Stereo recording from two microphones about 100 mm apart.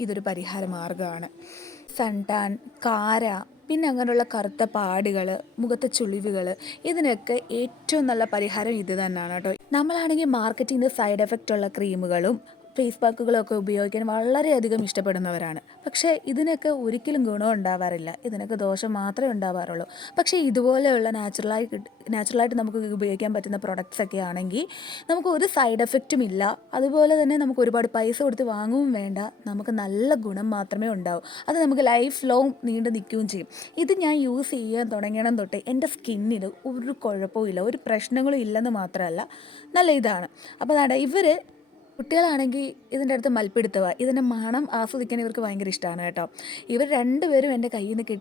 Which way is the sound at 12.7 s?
60° left (ahead or behind).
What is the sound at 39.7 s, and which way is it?
A woman's voice, 60° left (ahead or behind).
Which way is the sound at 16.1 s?
50° left (ahead or behind).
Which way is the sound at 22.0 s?
65° left (ahead or behind).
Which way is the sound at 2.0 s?
50° left (ahead or behind).